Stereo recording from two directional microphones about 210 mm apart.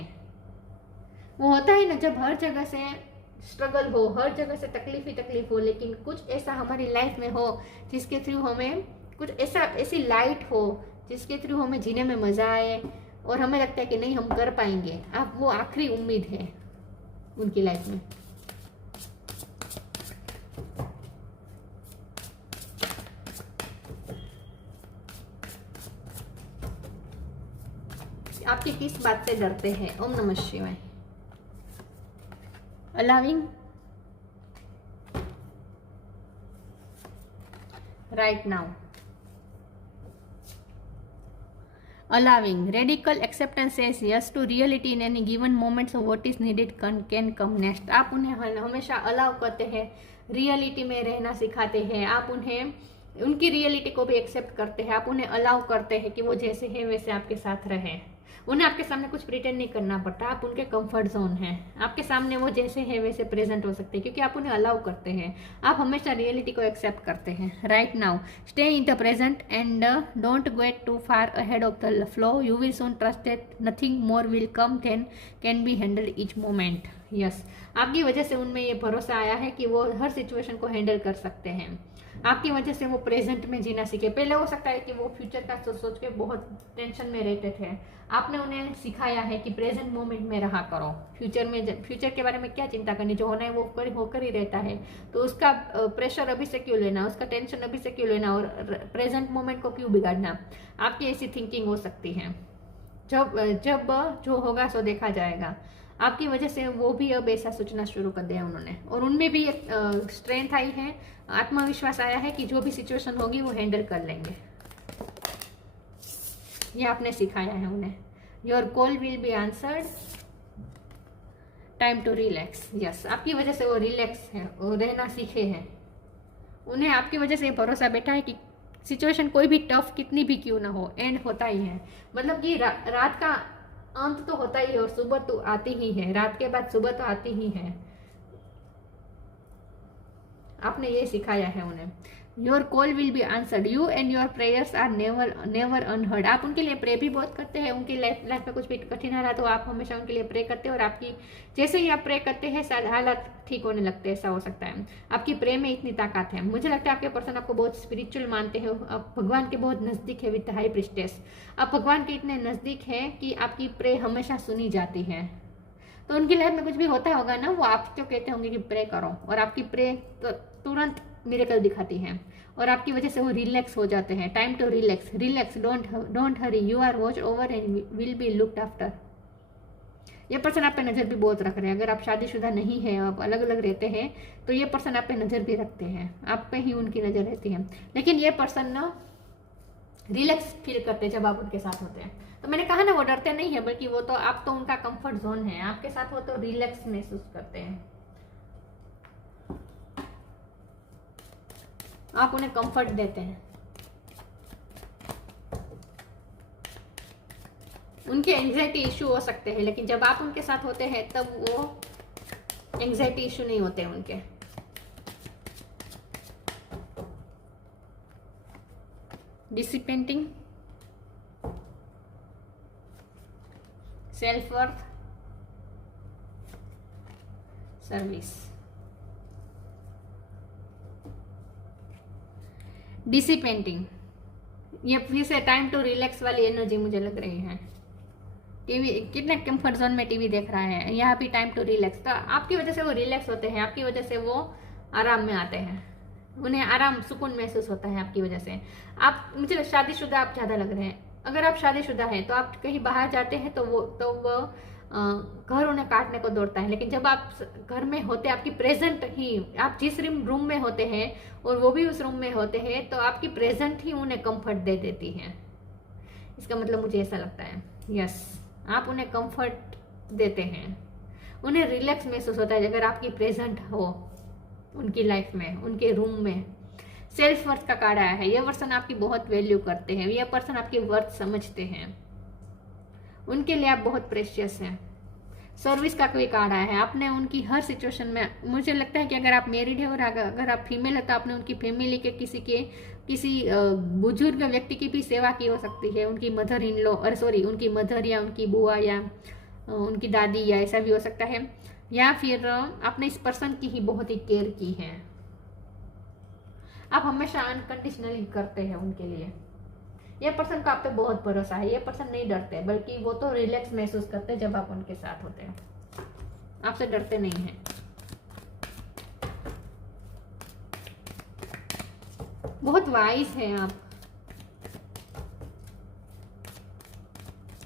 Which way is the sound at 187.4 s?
50° left (ahead or behind).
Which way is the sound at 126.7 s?
55° left (ahead or behind).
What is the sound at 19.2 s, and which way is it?
Shuffling cards, 25° left (ahead or behind).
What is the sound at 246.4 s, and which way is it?
A woman's voice, 50° left (ahead or behind).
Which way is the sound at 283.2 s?
50° left (ahead or behind).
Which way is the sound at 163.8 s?
55° left (ahead or behind).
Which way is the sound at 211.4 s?
30° left (ahead or behind).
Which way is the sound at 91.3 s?
55° left (ahead or behind).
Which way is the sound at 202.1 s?
55° left (ahead or behind).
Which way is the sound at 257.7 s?
50° left (ahead or behind).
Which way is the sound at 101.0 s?
50° left (ahead or behind).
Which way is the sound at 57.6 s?
Centre (ahead or behind).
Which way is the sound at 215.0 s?
30° left (ahead or behind).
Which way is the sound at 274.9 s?
50° left (ahead or behind).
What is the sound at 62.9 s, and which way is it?
A woman's voice, 50° left (ahead or behind).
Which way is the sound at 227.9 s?
55° left (ahead or behind).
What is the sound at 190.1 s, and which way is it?
A woman's voice, 55° left (ahead or behind).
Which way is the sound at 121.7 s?
55° left (ahead or behind).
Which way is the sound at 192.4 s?
55° left (ahead or behind).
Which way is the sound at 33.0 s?
55° left (ahead or behind).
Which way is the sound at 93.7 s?
50° left (ahead or behind).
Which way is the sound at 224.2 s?
55° left (ahead or behind).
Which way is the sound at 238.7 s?
55° left (ahead or behind).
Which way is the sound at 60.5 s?
50° left (ahead or behind).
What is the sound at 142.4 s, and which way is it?
A woman's voice, 55° left (ahead or behind).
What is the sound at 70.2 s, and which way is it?
A woman's voice, 55° left (ahead or behind).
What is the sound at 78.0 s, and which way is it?
A woman's voice, 50° left (ahead or behind).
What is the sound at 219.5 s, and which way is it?
A woman's voice, 55° left (ahead or behind).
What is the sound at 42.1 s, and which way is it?
A woman's voice, 55° left (ahead or behind).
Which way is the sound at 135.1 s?
50° left (ahead or behind).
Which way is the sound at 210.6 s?
50° left (ahead or behind).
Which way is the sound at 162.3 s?
50° left (ahead or behind).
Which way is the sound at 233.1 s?
55° left (ahead or behind).